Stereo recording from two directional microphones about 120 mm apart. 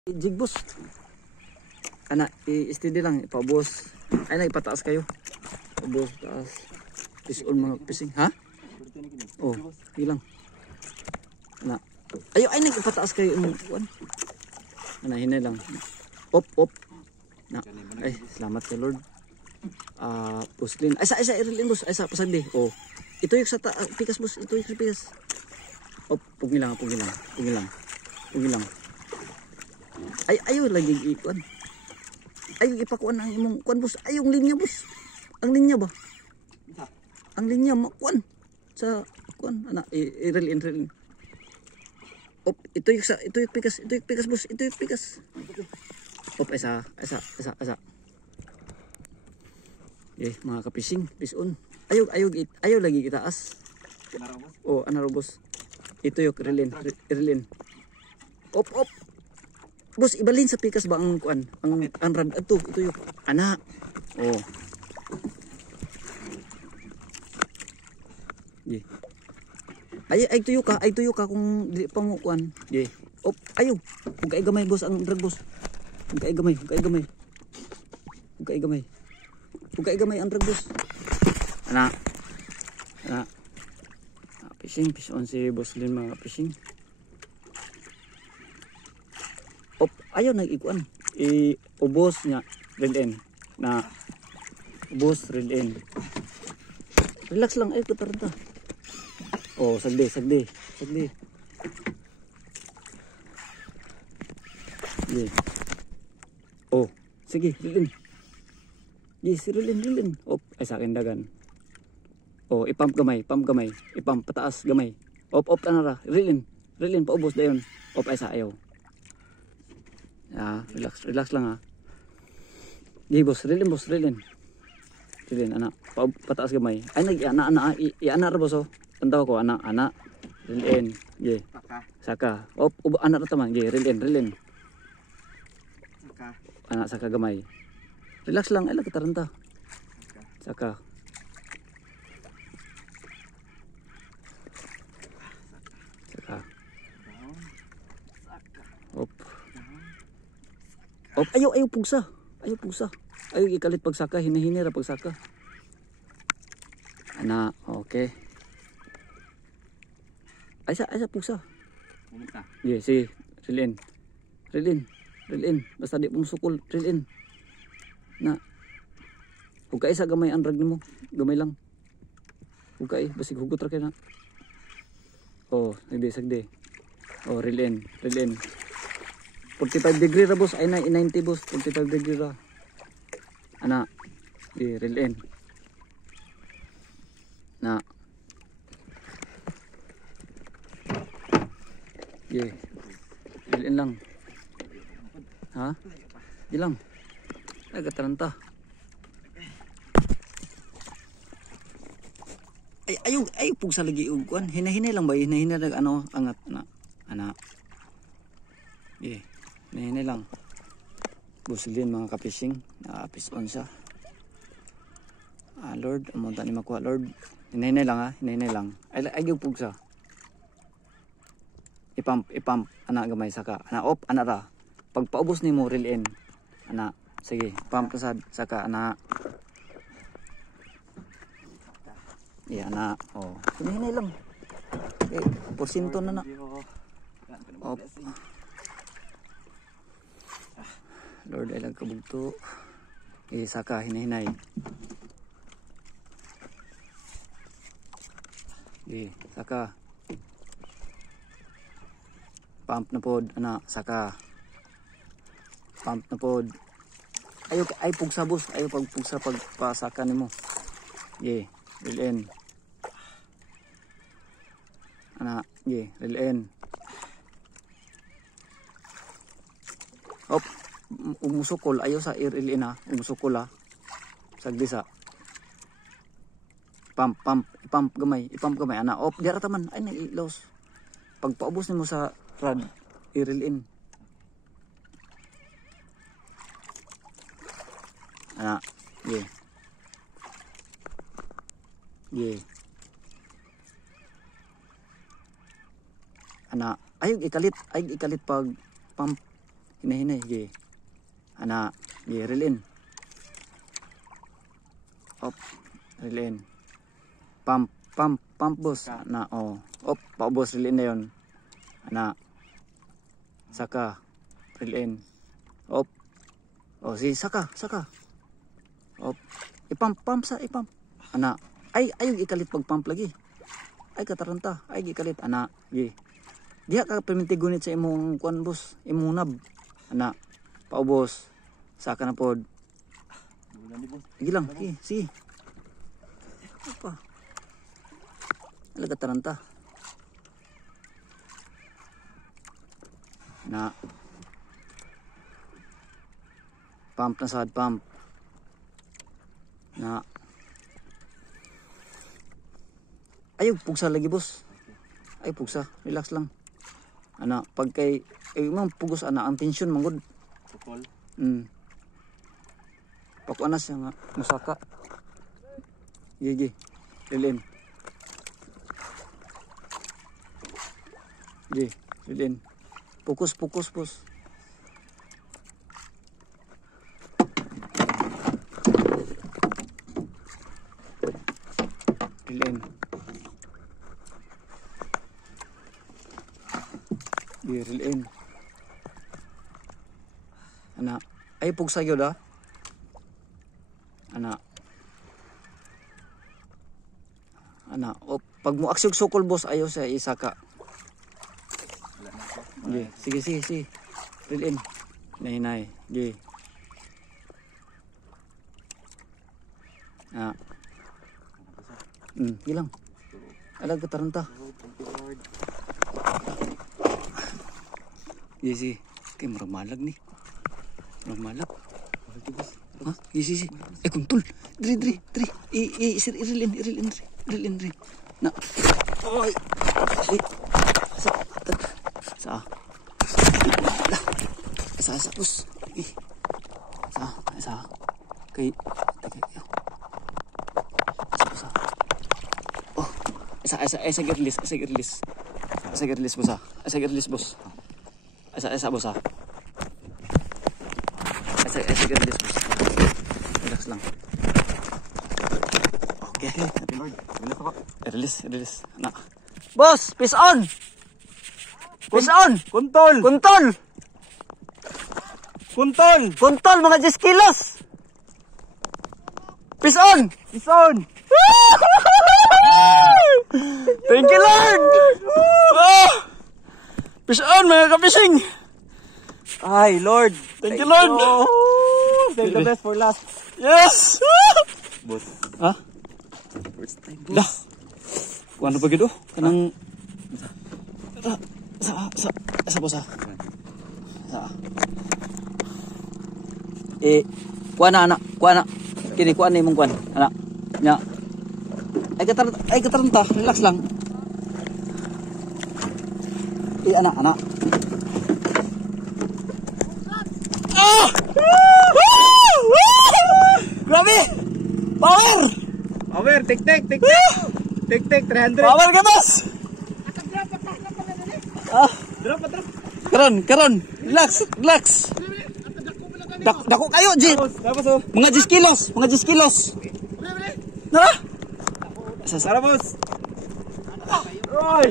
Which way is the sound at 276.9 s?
25° right (ahead or behind).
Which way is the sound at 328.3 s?
25° right (ahead or behind).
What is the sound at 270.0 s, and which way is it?
Boat, centre (ahead or behind).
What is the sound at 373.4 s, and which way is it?
Speech, 15° right (ahead or behind).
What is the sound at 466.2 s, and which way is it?
Speech, 20° left (ahead or behind).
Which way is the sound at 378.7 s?
35° right (ahead or behind).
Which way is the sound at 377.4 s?
35° right (ahead or behind).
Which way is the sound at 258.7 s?
Centre (ahead or behind).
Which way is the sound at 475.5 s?
35° left (ahead or behind).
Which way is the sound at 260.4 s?
35° right (ahead or behind).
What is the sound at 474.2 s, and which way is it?
Speech, 15° right (ahead or behind).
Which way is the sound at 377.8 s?
30° right (ahead or behind).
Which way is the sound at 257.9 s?
35° right (ahead or behind).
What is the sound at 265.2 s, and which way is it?
Speech, 20° right (ahead or behind).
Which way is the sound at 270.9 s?
20° right (ahead or behind).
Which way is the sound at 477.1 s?
5° left (ahead or behind).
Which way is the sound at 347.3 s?
35° right (ahead or behind).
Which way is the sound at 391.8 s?
50° right (ahead or behind).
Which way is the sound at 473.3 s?
30° left (ahead or behind).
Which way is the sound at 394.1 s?
40° right (ahead or behind).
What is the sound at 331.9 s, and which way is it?
Speech, 30° right (ahead or behind).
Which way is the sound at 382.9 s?
45° right (ahead or behind).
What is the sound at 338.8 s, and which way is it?
Speech, 20° right (ahead or behind).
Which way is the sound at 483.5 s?
30° left (ahead or behind).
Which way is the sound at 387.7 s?
40° right (ahead or behind).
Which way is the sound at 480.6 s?
35° left (ahead or behind).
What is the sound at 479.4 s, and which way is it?
Speech, 20° left (ahead or behind).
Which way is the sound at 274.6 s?
20° right (ahead or behind).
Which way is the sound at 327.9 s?
10° right (ahead or behind).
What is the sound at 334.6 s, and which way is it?
Speech, 25° left (ahead or behind).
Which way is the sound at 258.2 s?
15° right (ahead or behind).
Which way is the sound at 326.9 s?
20° right (ahead or behind).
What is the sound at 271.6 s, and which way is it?
Speech, 20° right (ahead or behind).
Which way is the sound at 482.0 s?
50° left (ahead or behind).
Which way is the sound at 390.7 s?
40° right (ahead or behind).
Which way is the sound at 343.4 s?
25° right (ahead or behind).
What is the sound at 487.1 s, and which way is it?
Speech, 55° left (ahead or behind).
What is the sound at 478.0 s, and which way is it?
Speech, 25° left (ahead or behind).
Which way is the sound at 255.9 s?
10° right (ahead or behind).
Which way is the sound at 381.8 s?
45° right (ahead or behind).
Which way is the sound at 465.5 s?
75° left (ahead or behind).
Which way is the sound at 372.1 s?
30° left (ahead or behind).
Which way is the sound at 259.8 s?
25° right (ahead or behind).